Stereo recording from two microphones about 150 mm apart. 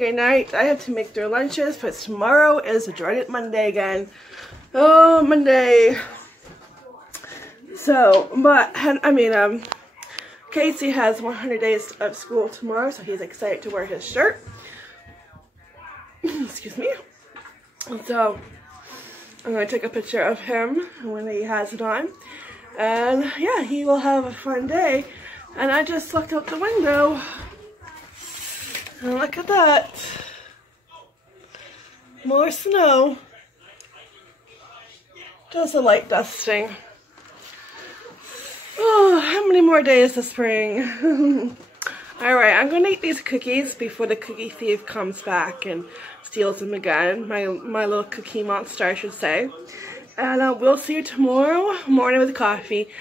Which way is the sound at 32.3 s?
50° left (ahead or behind).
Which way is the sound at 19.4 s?
10° right (ahead or behind).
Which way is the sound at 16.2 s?
10° right (ahead or behind).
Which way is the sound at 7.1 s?
15° left (ahead or behind).